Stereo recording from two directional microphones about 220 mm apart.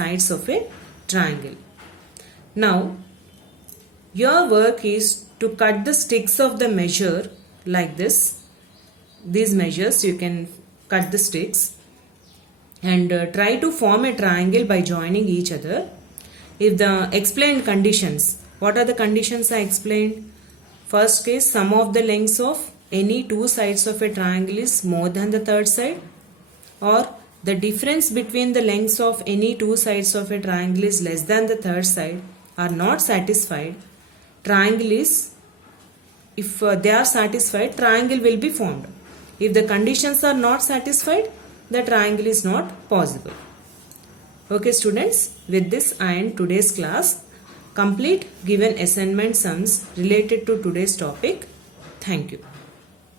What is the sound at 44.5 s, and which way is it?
A woman's voice, 45° right (ahead or behind).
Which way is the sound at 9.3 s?
45° right (ahead or behind).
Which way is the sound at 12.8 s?
45° right (ahead or behind).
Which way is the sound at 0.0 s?
45° right (ahead or behind).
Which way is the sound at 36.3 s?
50° right (ahead or behind).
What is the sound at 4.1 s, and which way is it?
Speech, 45° right (ahead or behind).